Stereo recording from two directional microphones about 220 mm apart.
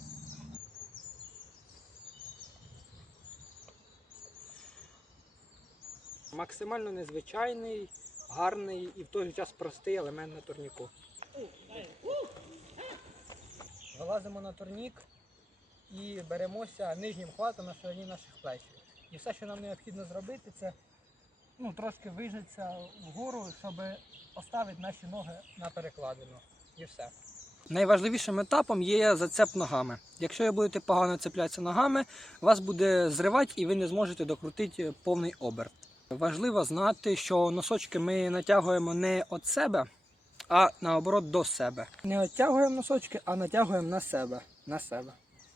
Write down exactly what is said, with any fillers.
Максимально незвичайний, гарний і в той же час простий елемент на турніку. Вилазимо на турнік і беремося нижнім хватом на стороні наших плеч. І все, що нам необхідно зробити, це ну, трошки вижатися вгору, щоб поставити наші ноги на перекладину. І все. Найважливішим етапом є зацеп ногами. Якщо ви будете погано цеплятися ногами, вас буде зривати і ви не зможете докрутити повний оберт. Важливо знати, що носочки ми натягуємо не від себе, а наоборот до себе. Не відтягуємо носочки, а натягуємо на себе. На себе.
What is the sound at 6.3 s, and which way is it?
Speech, 5° left (ahead or behind).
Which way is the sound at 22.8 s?
10° right (ahead or behind).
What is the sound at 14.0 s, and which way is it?
Speech, 10° right (ahead or behind).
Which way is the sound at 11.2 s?
30° right (ahead or behind).